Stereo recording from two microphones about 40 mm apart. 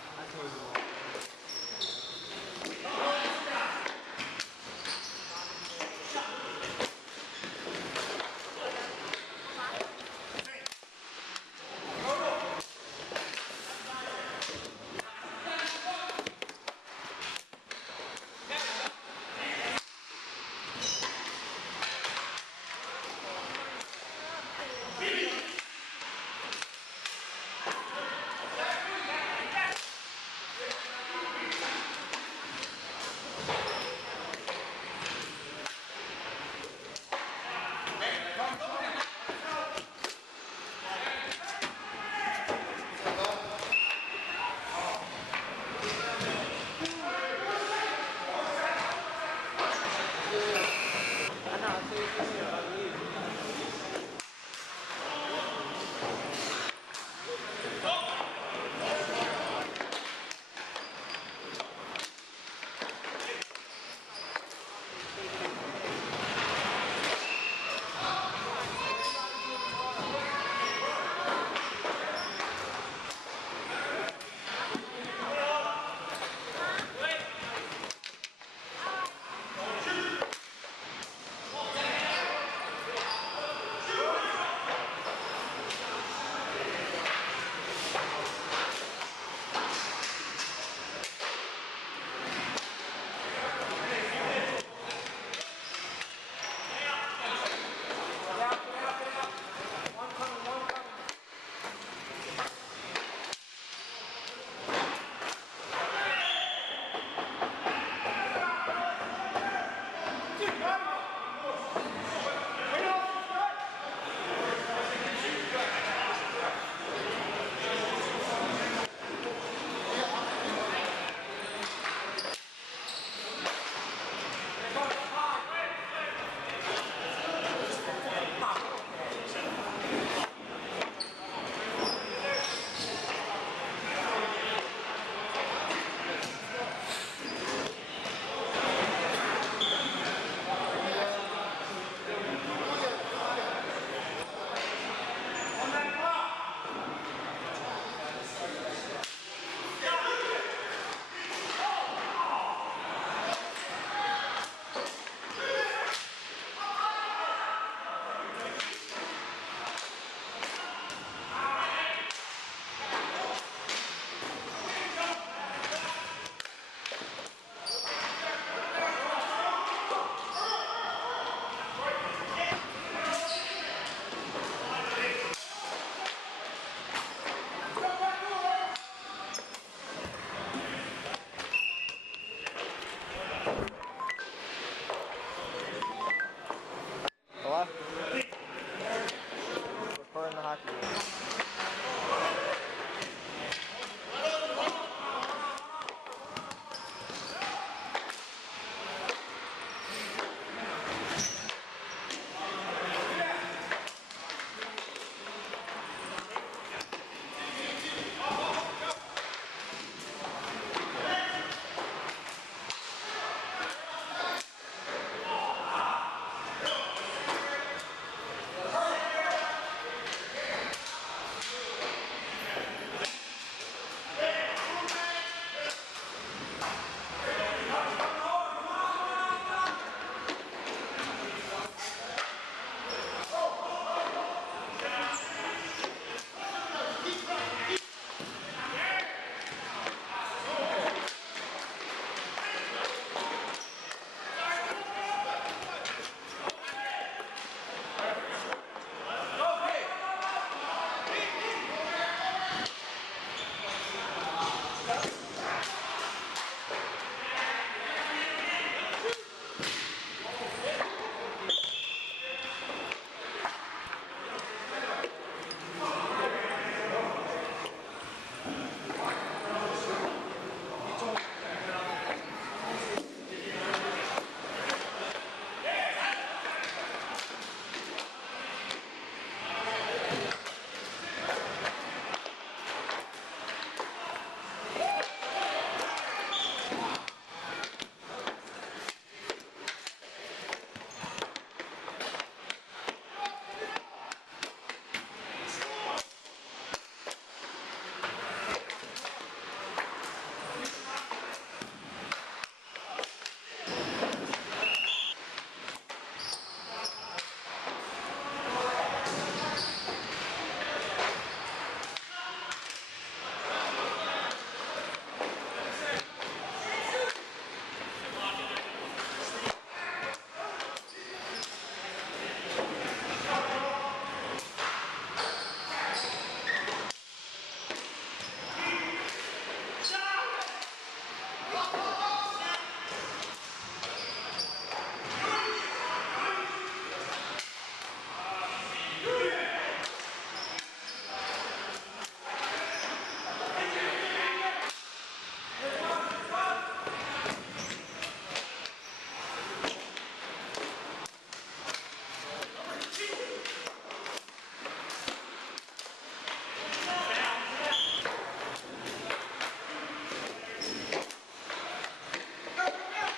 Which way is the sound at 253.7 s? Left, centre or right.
Centre.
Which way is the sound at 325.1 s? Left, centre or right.
Centre.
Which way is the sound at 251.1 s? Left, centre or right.
Centre.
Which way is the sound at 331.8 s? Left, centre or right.
Centre.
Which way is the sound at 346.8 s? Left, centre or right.
Centre.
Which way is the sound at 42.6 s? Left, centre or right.
Centre.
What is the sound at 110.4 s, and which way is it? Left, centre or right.
Slam, right.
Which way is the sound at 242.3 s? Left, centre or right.
Centre.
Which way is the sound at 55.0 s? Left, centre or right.
Centre.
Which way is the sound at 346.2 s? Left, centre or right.
Centre.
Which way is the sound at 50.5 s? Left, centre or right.
Right.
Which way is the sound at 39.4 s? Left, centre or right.
Centre.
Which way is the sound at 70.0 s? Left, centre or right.
Centre.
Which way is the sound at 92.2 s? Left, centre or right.
Centre.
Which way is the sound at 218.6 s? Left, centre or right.
Centre.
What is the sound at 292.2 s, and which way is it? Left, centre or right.
Chop, centre.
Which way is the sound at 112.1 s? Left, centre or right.
Centre.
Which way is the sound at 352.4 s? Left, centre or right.
Centre.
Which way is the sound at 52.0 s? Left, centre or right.
Centre.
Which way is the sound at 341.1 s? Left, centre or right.
Centre.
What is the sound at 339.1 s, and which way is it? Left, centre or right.
Slam, centre.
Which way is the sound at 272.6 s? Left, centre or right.
Centre.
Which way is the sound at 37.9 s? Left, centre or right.
Centre.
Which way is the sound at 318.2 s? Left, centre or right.
Centre.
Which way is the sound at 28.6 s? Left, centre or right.
Centre.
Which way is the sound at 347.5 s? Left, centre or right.
Centre.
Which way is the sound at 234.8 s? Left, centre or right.
Centre.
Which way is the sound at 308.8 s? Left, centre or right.
Centre.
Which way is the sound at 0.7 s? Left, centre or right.
Centre.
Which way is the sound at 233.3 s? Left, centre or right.
Left.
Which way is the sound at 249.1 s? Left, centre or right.
Centre.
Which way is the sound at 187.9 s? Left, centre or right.
Centre.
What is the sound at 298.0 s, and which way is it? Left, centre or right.
Printer, centre.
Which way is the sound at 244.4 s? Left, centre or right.
Right.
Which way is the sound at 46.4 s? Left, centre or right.
Centre.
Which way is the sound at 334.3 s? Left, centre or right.
Centre.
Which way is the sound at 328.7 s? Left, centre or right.
Centre.